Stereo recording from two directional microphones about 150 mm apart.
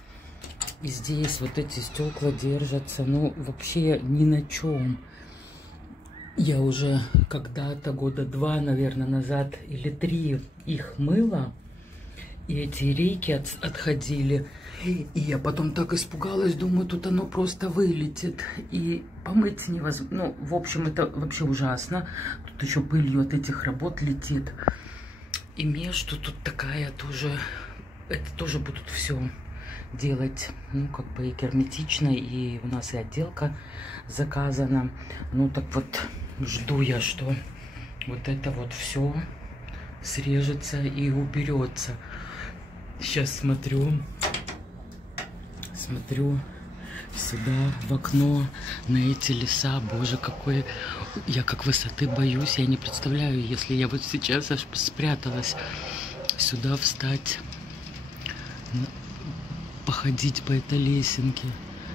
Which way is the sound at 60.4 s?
20° left (ahead or behind).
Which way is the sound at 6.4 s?
35° left (ahead or behind).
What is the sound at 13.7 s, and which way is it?
Speech, centre (ahead or behind).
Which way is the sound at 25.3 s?
5° right (ahead or behind).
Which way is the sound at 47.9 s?
5° left (ahead or behind).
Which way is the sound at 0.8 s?
25° left (ahead or behind).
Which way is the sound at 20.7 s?
15° right (ahead or behind).